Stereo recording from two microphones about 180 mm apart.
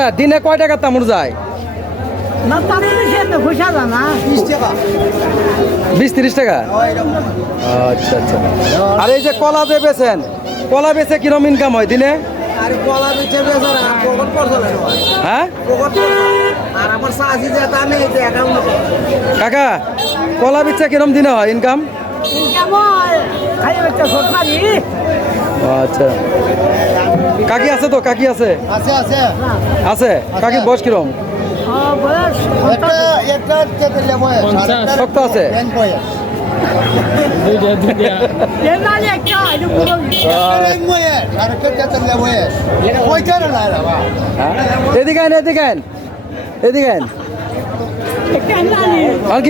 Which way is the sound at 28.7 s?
20° right (ahead or behind).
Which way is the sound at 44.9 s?
15° right (ahead or behind).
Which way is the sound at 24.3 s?
10° left (ahead or behind).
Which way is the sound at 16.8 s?
20° left (ahead or behind).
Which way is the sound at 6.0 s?
5° right (ahead or behind).